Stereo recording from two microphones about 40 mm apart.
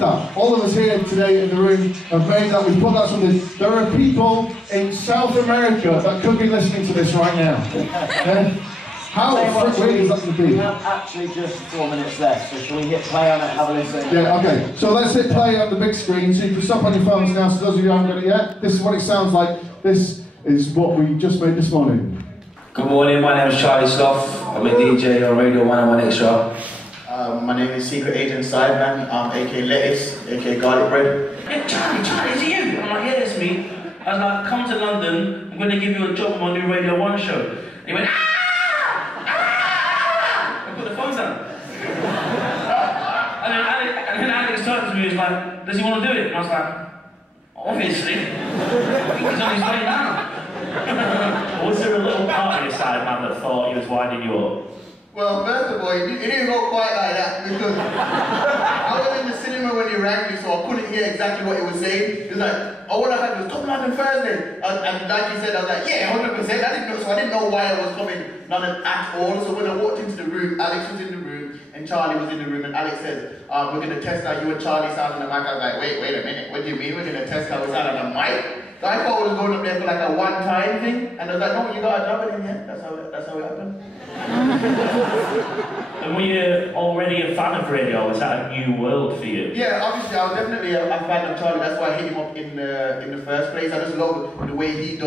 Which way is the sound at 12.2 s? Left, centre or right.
Centre.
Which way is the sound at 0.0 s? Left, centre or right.
Left.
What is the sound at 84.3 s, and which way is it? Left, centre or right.
Speech, centre.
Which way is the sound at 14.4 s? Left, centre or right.
Left.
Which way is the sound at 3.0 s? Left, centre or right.
Left.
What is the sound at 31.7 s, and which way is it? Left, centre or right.
Music, centre.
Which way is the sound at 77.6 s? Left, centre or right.
Centre.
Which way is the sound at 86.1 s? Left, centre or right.
Centre.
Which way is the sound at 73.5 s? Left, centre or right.
Left.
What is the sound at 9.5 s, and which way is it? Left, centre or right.
A man's voice, left.